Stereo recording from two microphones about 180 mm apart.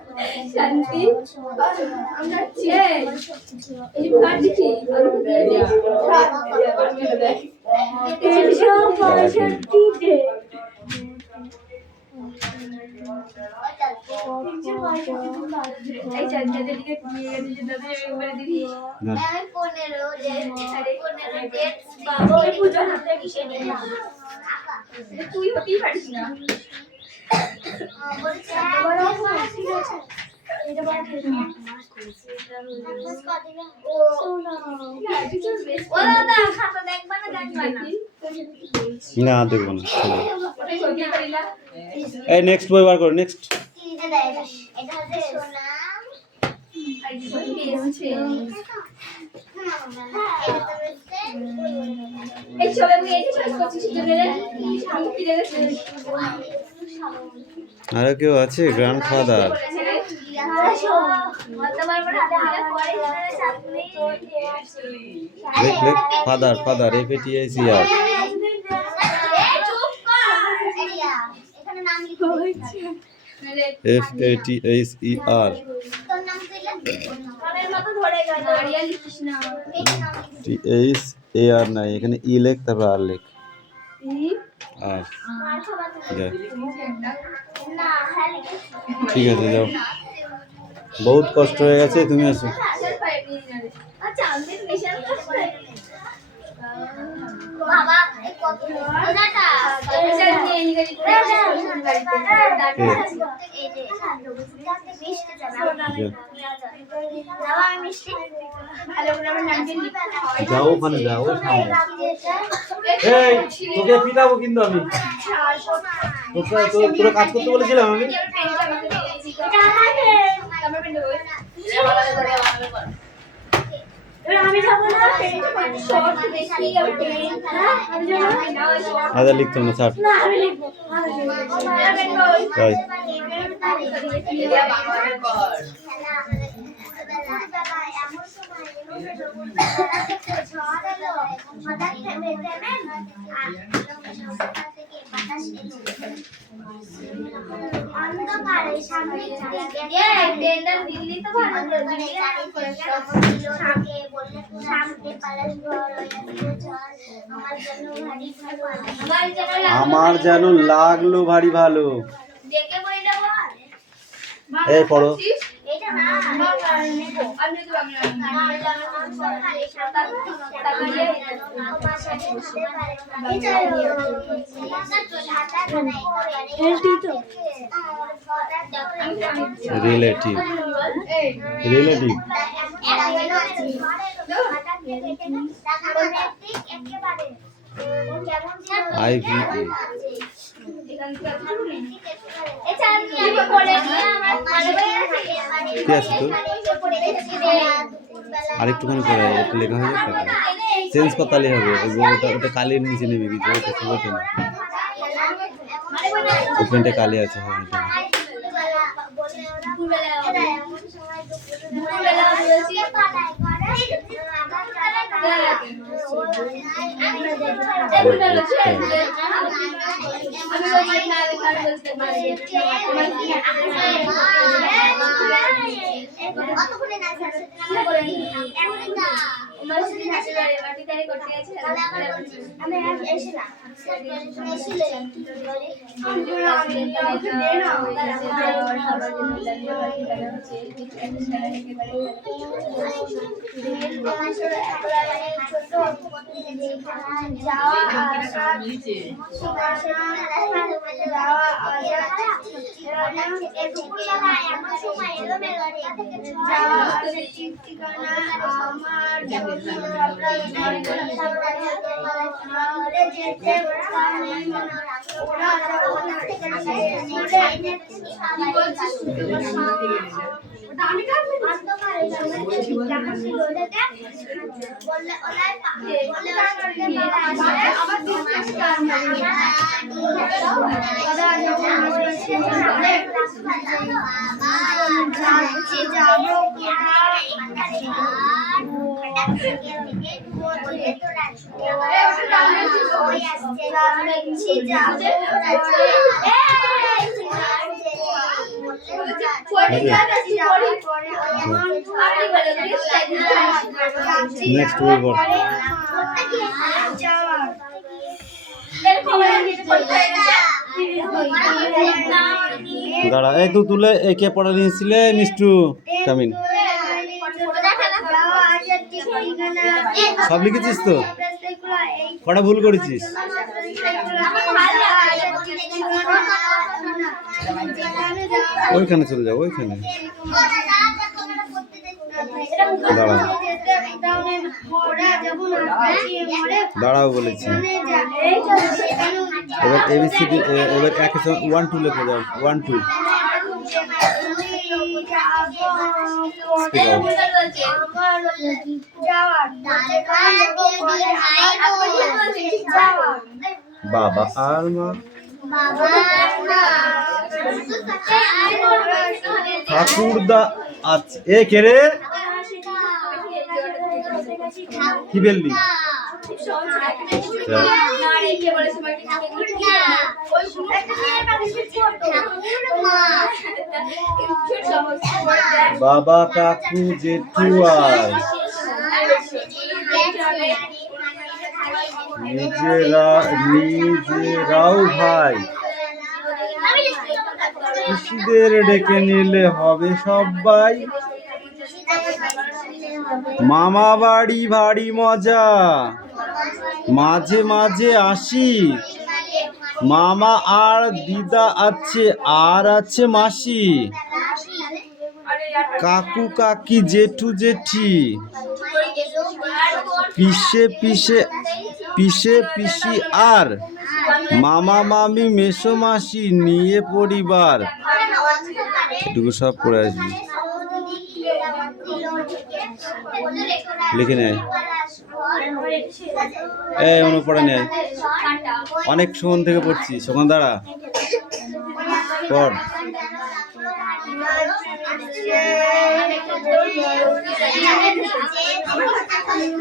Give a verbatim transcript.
শান্তি আমরা চেয়ে এই কাটি কি একশো পঁয়ষট্টিতে এই চারটাতে দিকে নিয়ে গেছে দাদা একবারে দিবি আমি পনেরো আরে পনেরো ডেট বাবা এই পূজা হাতে কিসে নিয়ে তুই হতেই পারিস না বলছে বড় মাসি আছে এটা বাদ দে মাস করেছি এটা মাস কত দিলাম ও শোনো ও দাদা খাতা দেখবা না দেখবা না না দেখব না ওটাই কইতে পারিলা এই নেক্সট বই বার করো নেক্সট এটা দে এটা হচ্ছে সোনা আর কি বলছে এই ছবি আমি এই চয়েস করছি সেটা রে কি রেখেছি আর কেউ আছে গ্র্যান্ডফাদার দেখ দেখ father father F A T I C R F A T H E R T H A আর নাই এখানে ই লেখ তারপর আর লেখ আর ঠিক আছে যাও বহুত কষ্ট হয়ে গেছে তুমি আসো যাও ওখানে যাও এই তোকে পিটাবো কিন্তু আমি তোরা কাজ করতে বলেছিলাম আমি আচ্ছা লিখতাম না স্যার অন্ধকারে সামনে টেন্ডার দিল্লি তো ভালো করে গাড়ি করে সামনে বললে সামনে পালাস ঘর আমার জন্য ভারী ভালো আমার জন্য লাগলো ভারী ভালো দেখে বইটা বল এই পড়ো এটা না আমি তো বাংলা সরকারি সরকার তাকিয়ে ভাষা বলতে পারে এটা তো নাই এলটি তো relative relative I V A এটা আমি আগে পড়ে নিয়ে আমার মানে কি আছে তো আরেকটুখানি করে একটু লেখা হয়ে যাবে চেঞ্জ করতে হবে ওটা ওটা কালির নিচে নেবে কিছু ওটা সময় না ওখানটা কালি আছে হ্যাঁ Next we go. দাঁড়া, এই তো তুলে একে পড়া নিয়েছিলে মিষ্টু কামিন সব লিখেছিস তো? কটা ভুল করেছিস? ওইখানে চলে যাও, ওইখানে দাঁড়াও দাঁড়াও বলেছি। এবার এবিসিডি, এবার এক ওয়ান টু লেখে যাও, ওয়ান টু বাবা আর মা ঠাকুরদা আছে। এ কে রে? কি বললি? বাবা কাকু জেঠু আর নিজেরা নিজেরাও ভাই খুশিদের ডেকে নিলে হবে সবাই। মামা বাড়ি ভারী মজা, মাঝে মাঝে আসি। মামা আর দিদা আছে, আর আছে মাসি। কাকু কাকি জেঠু জেঠি, পিসে পিসে পিসে পিসি আর মামা মামি মেসো মাসি নিয়ে পরিবার। এটুকু সব পড়ে আসবি, লিখে নেয়। এই অনু পড়ে নেয়, অনেক সময় থেকে পড়ছি। সখন দাঁড়া পড়।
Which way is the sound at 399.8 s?
25° left (ahead or behind).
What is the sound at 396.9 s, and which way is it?
Speech, 30° left (ahead or behind).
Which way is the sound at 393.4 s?
15° left (ahead or behind).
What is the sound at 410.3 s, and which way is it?
Speech, 75° left (ahead or behind).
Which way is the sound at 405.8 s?
50° left (ahead or behind).